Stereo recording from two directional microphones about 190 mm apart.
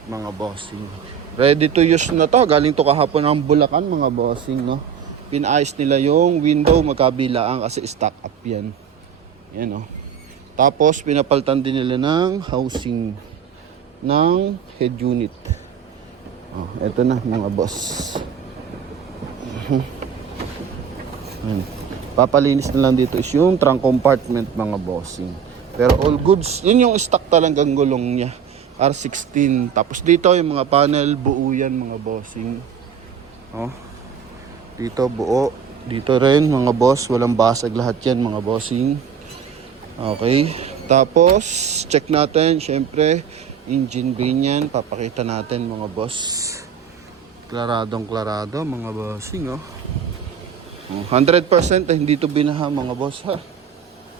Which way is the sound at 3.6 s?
50° right (ahead or behind).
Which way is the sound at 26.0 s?
30° right (ahead or behind).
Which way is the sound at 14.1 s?
50° right (ahead or behind).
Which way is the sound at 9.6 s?
50° right (ahead or behind).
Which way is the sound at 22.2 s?
15° right (ahead or behind).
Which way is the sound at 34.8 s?
15° right (ahead or behind).